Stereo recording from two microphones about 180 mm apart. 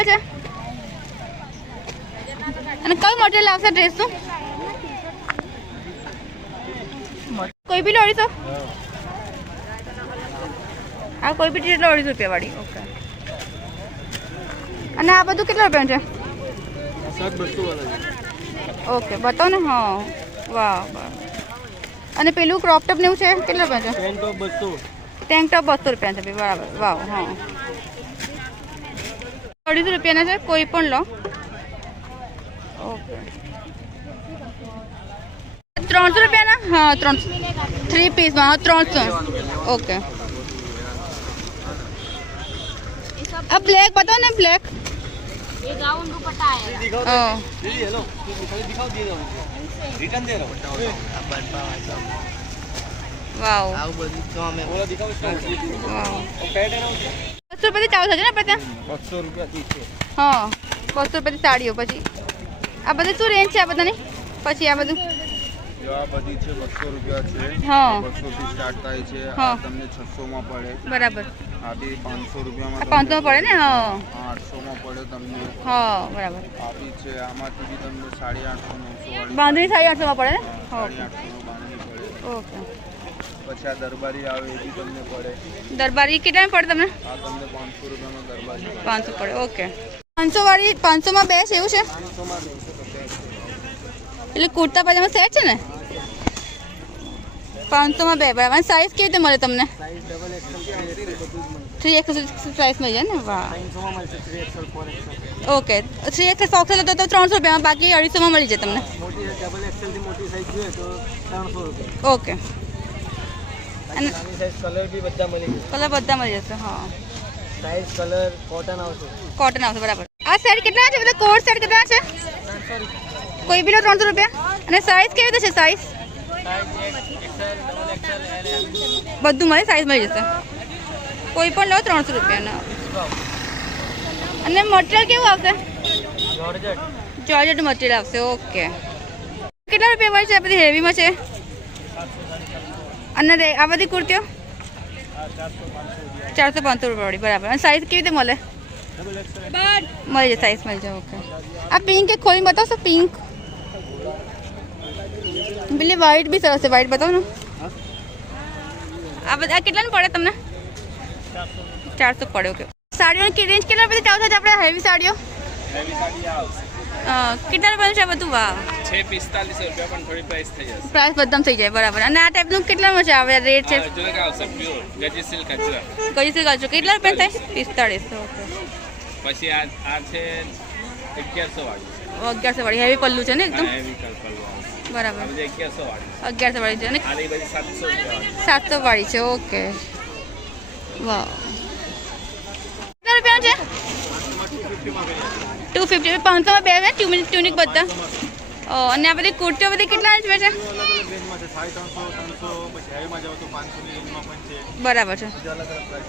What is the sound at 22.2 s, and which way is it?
Speech, 15° left (ahead or behind).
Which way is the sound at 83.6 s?
15° left (ahead or behind).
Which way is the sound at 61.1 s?
5° left (ahead or behind).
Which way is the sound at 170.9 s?
25° left (ahead or behind).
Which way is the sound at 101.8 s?
25° left (ahead or behind).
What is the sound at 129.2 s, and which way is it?
Speech, 15° left (ahead or behind).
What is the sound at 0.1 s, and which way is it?
A woman's voice, 20° left (ahead or behind).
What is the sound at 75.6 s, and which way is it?
Speech, 5° left (ahead or behind).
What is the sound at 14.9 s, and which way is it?
Speech, 10° left (ahead or behind).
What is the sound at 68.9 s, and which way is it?
Speech, 25° left (ahead or behind).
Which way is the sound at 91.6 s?
25° left (ahead or behind).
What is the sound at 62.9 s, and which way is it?
Speech, centre (ahead or behind).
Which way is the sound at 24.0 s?
30° left (ahead or behind).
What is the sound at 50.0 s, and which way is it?
Speech, 70° left (ahead or behind).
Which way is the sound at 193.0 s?
5° left (ahead or behind).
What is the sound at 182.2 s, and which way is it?
A woman's voice, 10° left (ahead or behind).